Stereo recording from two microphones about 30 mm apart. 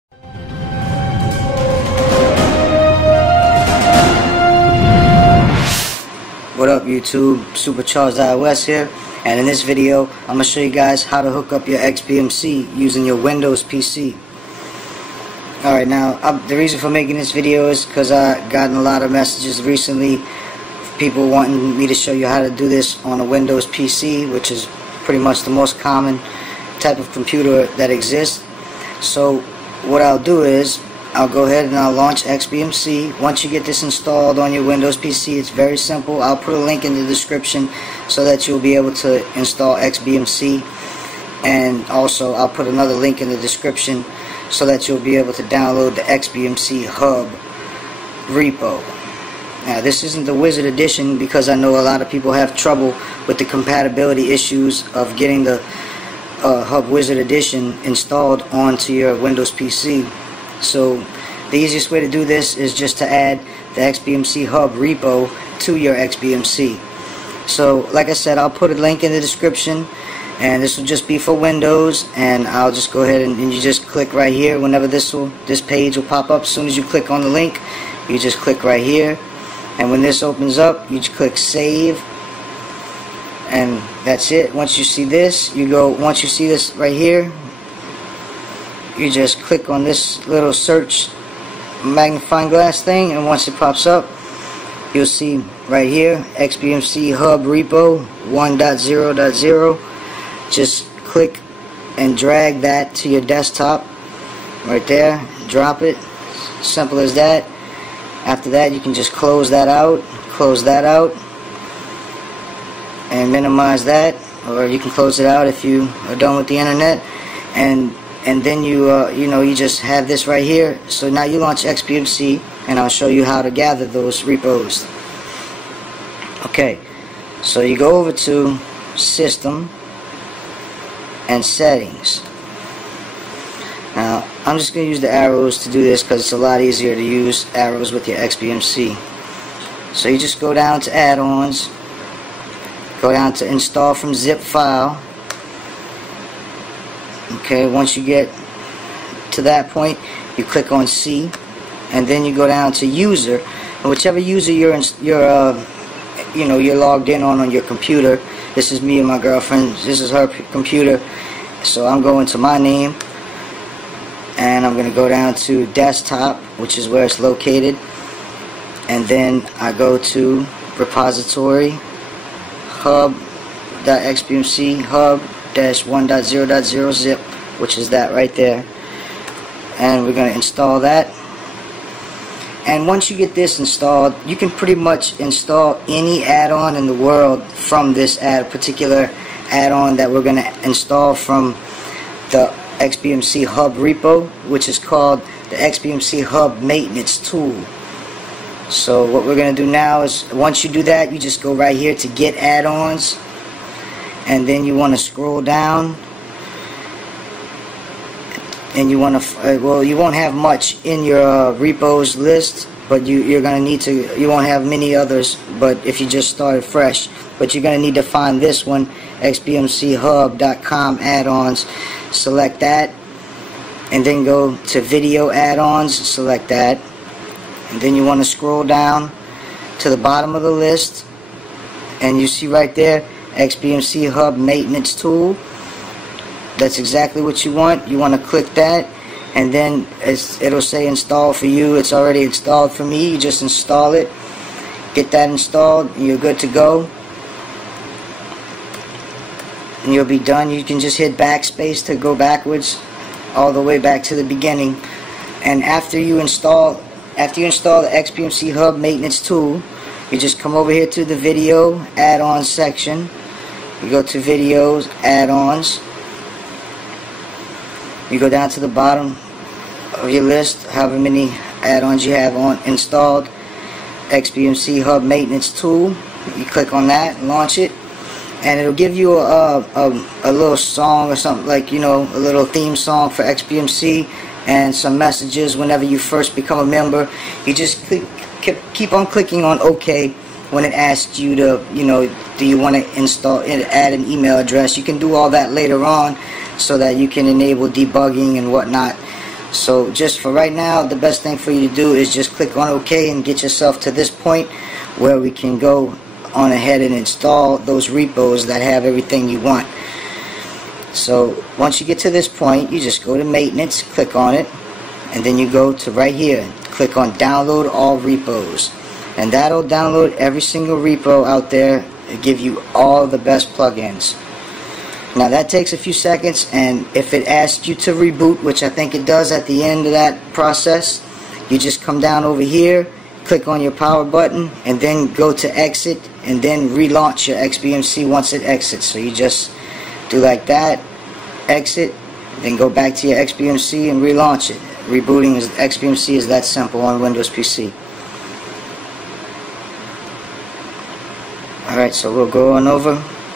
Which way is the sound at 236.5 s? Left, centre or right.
Centre.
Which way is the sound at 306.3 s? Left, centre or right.
Centre.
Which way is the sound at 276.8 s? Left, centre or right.
Centre.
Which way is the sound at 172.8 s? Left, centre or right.
Centre.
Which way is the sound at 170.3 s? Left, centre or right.
Centre.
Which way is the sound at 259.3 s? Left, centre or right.
Centre.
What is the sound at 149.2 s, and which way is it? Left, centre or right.
A man's voice, centre.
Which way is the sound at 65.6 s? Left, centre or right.
Centre.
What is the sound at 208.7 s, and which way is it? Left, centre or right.
A man's voice, centre.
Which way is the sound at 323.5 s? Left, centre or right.
Right.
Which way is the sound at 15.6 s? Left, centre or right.
Centre.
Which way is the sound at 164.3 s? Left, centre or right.
Right.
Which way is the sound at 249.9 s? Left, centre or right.
Centre.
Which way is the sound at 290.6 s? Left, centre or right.
Centre.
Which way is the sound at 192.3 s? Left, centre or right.
Right.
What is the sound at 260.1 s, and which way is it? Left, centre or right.
Speech, centre.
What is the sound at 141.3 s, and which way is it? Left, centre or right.
Speech, centre.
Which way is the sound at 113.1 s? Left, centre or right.
Centre.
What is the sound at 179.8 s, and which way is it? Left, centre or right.
Speech, centre.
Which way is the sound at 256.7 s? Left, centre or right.
Right.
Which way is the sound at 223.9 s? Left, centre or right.
Centre.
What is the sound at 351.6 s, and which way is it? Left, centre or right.
Speech, centre.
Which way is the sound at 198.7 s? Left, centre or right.
Centre.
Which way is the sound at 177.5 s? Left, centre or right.
Right.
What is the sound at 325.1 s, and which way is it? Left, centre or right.
Speech, right.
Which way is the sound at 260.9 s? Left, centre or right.
Right.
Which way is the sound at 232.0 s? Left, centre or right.
Centre.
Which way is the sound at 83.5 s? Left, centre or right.
Centre.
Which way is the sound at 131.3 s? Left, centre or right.
Centre.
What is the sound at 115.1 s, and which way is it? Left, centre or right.
Speech, centre.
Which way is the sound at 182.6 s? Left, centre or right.
Centre.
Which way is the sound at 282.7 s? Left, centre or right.
Centre.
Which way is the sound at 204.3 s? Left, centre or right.
Centre.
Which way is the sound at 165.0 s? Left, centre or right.
Centre.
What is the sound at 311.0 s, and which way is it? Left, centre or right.
Speech, centre.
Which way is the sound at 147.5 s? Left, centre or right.
Centre.